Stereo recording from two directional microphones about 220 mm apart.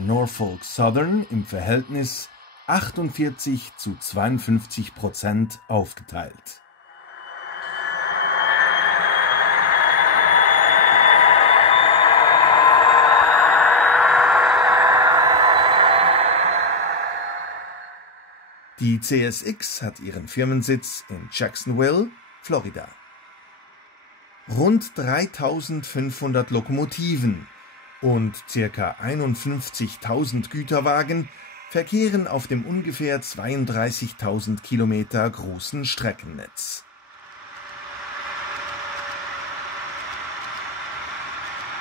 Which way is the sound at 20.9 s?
45° left (ahead or behind).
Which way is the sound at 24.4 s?
45° left (ahead or behind).